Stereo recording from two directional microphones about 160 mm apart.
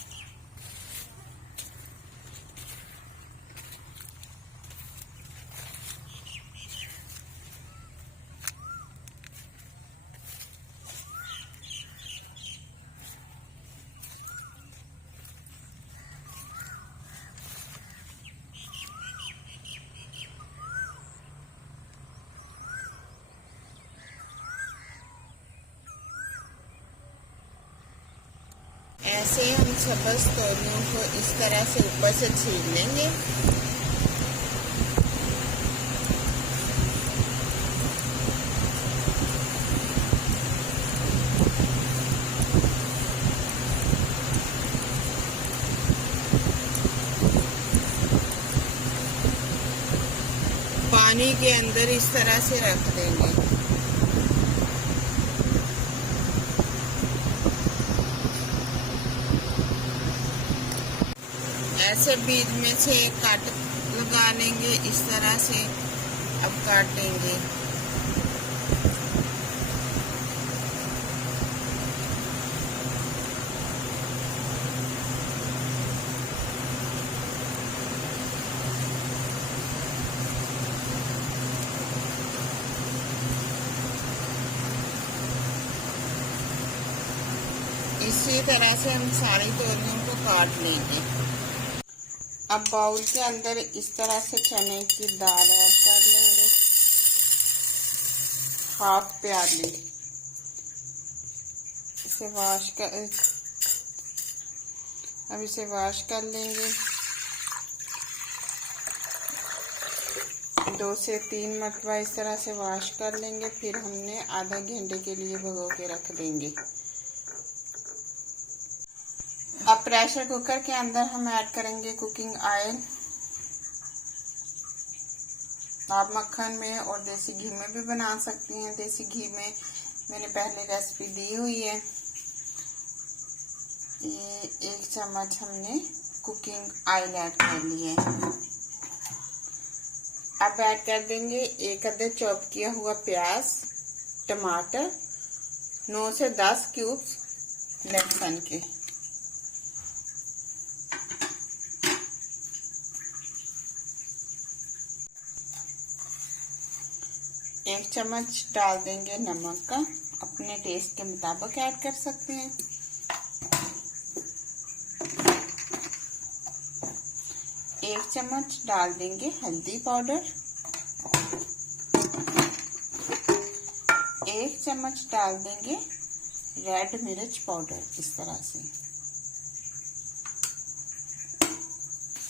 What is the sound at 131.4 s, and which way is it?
Speech, 5° left (ahead or behind).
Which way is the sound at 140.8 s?
10° left (ahead or behind).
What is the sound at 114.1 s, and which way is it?
Speech, centre (ahead or behind).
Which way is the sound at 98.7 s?
10° right (ahead or behind).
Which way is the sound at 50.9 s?
55° right (ahead or behind).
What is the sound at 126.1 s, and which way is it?
Speech, 15° left (ahead or behind).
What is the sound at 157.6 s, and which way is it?
Speech, centre (ahead or behind).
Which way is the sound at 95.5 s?
15° right (ahead or behind).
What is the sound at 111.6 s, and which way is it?
Speech, 5° right (ahead or behind).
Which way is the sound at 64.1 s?
70° right (ahead or behind).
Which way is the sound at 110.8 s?
Centre (ahead or behind).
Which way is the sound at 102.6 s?
10° right (ahead or behind).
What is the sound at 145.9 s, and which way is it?
Speech, 10° left (ahead or behind).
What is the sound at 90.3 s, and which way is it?
Speech, 55° right (ahead or behind).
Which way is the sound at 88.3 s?
60° right (ahead or behind).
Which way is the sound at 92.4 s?
Centre (ahead or behind).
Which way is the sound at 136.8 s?
Centre (ahead or behind).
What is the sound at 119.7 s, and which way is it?
Speech, centre (ahead or behind).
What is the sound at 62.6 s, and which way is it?
Speech, 65° right (ahead or behind).